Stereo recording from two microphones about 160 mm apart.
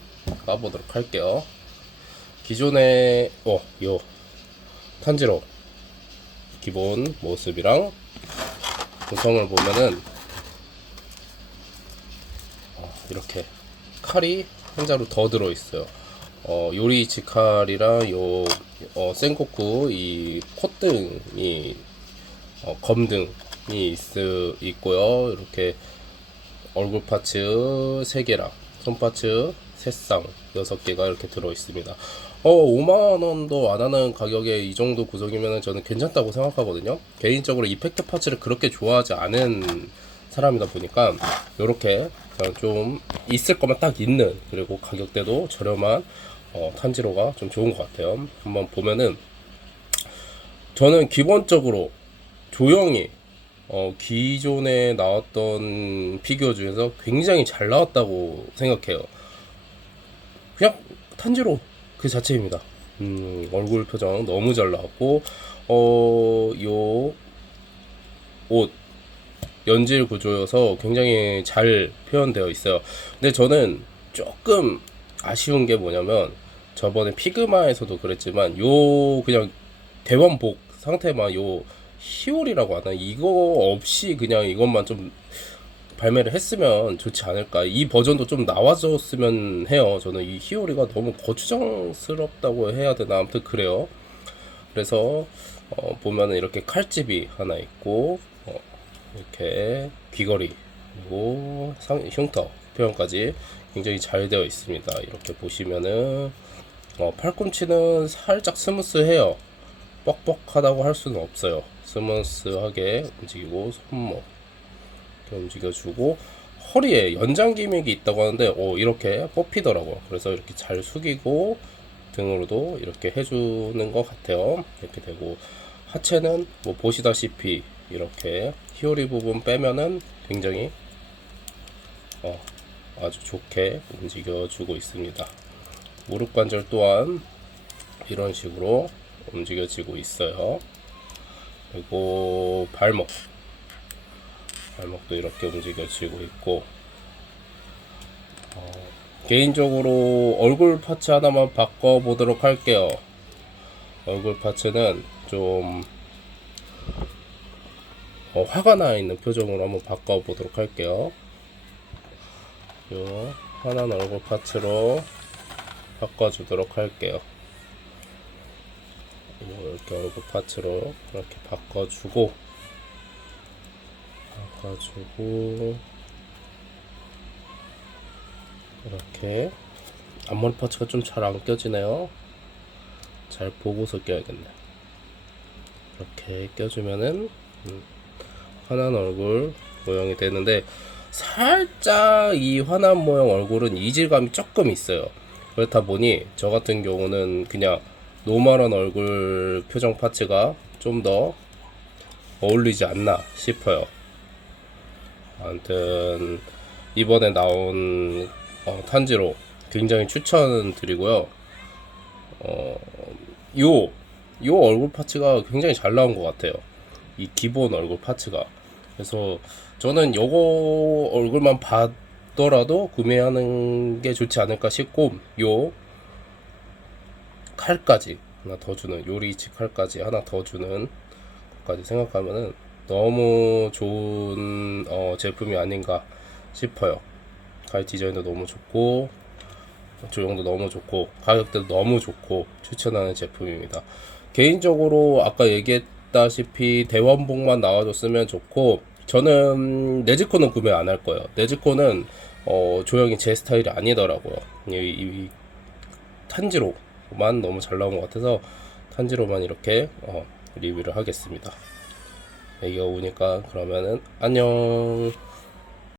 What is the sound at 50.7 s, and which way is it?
Speech, 35° right (ahead or behind).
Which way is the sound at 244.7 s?
10° right (ahead or behind).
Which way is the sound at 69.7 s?
35° right (ahead or behind).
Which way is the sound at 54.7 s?
35° right (ahead or behind).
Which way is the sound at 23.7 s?
30° right (ahead or behind).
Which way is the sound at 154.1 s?
40° right (ahead or behind).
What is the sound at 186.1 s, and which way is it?
Speech, 40° right (ahead or behind).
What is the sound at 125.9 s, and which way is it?
Speech, 35° right (ahead or behind).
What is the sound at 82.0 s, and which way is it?
Speech, 35° right (ahead or behind).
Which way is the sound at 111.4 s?
35° right (ahead or behind).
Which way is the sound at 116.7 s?
35° right (ahead or behind).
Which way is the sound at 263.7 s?
30° right (ahead or behind).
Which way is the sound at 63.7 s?
25° right (ahead or behind).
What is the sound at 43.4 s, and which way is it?
A man's voice, 40° right (ahead or behind).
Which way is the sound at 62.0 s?
30° right (ahead or behind).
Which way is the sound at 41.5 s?
40° right (ahead or behind).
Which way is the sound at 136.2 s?
35° right (ahead or behind).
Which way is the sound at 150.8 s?
40° right (ahead or behind).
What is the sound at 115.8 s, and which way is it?
Speech, 10° left (ahead or behind).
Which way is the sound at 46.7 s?
35° right (ahead or behind).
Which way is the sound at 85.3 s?
25° right (ahead or behind).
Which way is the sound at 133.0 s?
35° right (ahead or behind).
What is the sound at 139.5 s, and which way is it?
Speech, 35° right (ahead or behind).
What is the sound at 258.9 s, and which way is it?
Speech, 35° right (ahead or behind).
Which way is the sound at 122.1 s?
35° right (ahead or behind).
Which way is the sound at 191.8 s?
35° right (ahead or behind).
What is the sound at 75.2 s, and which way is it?
Speech, 35° right (ahead or behind).